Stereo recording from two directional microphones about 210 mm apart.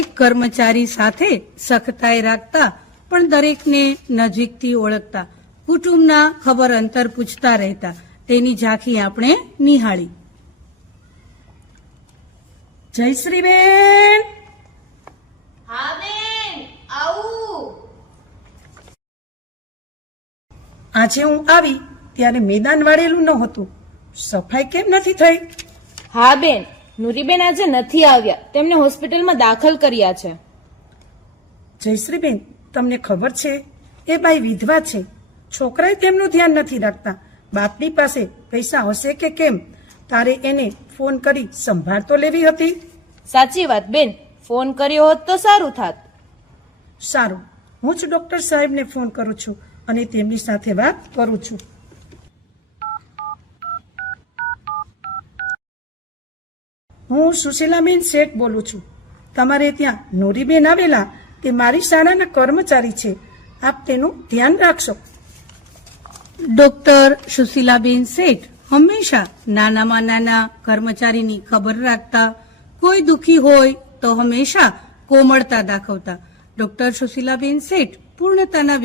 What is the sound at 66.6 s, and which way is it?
A woman's voice, 60° left (ahead or behind).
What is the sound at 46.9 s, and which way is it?
A woman's voice, 60° left (ahead or behind).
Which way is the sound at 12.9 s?
55° left (ahead or behind).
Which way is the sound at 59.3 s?
55° left (ahead or behind).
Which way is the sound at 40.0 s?
55° left (ahead or behind).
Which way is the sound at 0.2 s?
55° left (ahead or behind).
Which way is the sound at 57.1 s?
55° left (ahead or behind).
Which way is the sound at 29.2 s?
30° left (ahead or behind).